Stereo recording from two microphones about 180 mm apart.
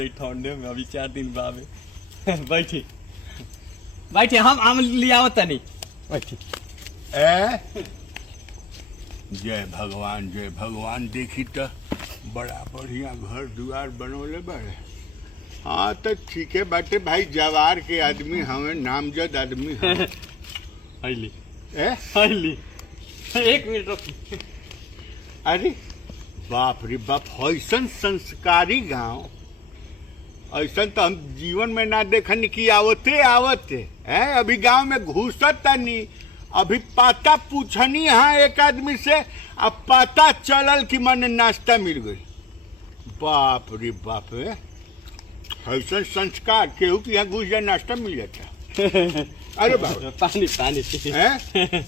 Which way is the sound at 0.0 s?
30° left (ahead or behind).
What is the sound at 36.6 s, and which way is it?
Speech, 25° left (ahead or behind).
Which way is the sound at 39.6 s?
15° left (ahead or behind).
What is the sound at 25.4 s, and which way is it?
Speech, 15° left (ahead or behind).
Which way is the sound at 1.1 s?
40° left (ahead or behind).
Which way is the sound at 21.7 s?
10° left (ahead or behind).